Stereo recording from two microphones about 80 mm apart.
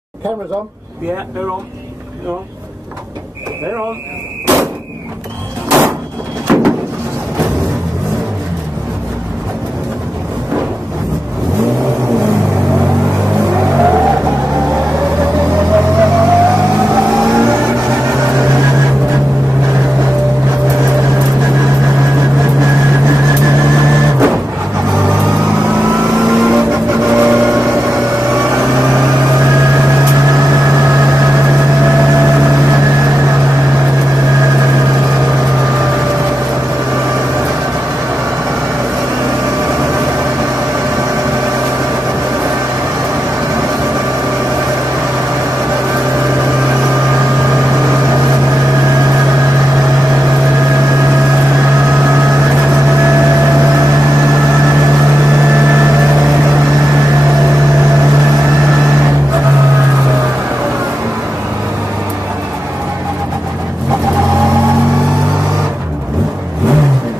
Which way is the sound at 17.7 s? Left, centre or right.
Centre.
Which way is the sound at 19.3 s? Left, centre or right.
Right.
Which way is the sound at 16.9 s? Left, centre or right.
Right.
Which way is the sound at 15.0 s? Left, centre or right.
Right.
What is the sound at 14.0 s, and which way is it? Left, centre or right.
Vehicle, centre.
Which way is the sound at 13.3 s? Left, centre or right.
Right.